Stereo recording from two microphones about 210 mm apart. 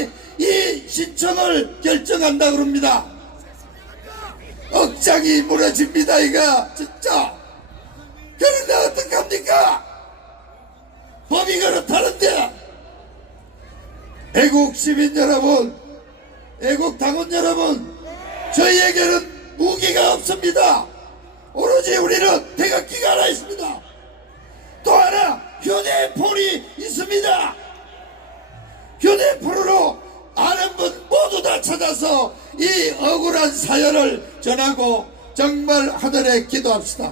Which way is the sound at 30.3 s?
45° right (ahead or behind).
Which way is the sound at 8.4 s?
45° right (ahead or behind).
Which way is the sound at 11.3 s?
45° right (ahead or behind).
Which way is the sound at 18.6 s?
45° right (ahead or behind).